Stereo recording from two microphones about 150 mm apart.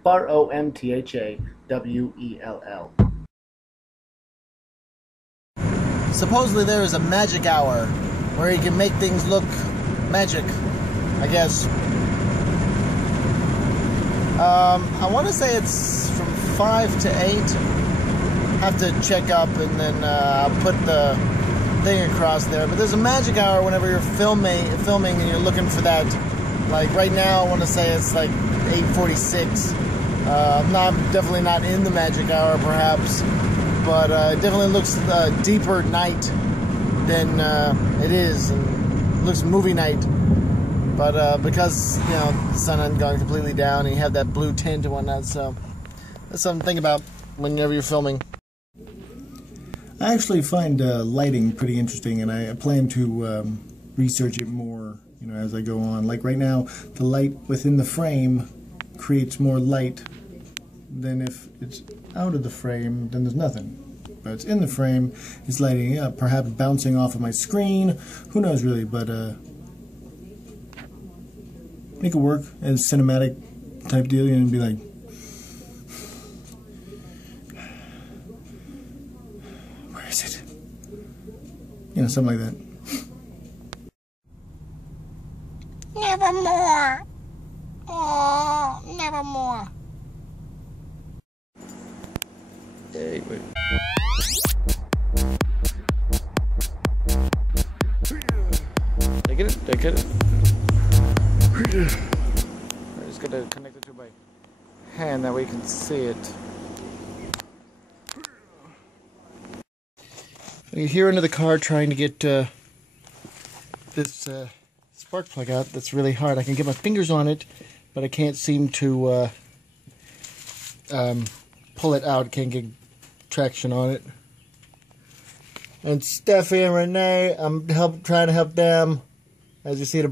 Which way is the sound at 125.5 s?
30° right (ahead or behind).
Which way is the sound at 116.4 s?
5° left (ahead or behind).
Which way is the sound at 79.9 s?
5° left (ahead or behind).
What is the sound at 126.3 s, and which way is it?
Speech, 15° right (ahead or behind).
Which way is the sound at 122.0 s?
Centre (ahead or behind).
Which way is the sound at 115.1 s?
10° right (ahead or behind).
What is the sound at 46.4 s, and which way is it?
Speech, 20° left (ahead or behind).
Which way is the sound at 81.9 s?
Centre (ahead or behind).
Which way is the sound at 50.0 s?
5° left (ahead or behind).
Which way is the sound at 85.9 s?
10° left (ahead or behind).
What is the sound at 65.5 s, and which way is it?
Speech, 5° left (ahead or behind).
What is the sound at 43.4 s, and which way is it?
Speech, 20° left (ahead or behind).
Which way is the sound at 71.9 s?
10° left (ahead or behind).